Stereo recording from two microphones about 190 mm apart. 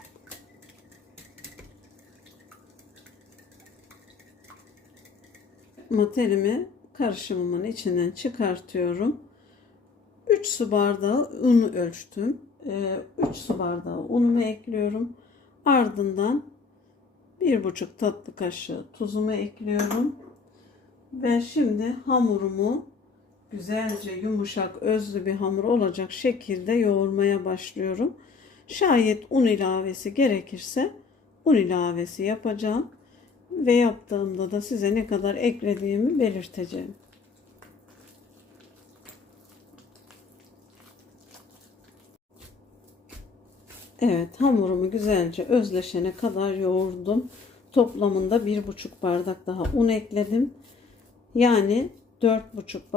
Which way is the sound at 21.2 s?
60° left (ahead or behind).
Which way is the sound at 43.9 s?
35° left (ahead or behind).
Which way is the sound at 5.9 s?
45° left (ahead or behind).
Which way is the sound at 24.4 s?
50° left (ahead or behind).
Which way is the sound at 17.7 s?
45° left (ahead or behind).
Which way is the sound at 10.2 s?
45° left (ahead or behind).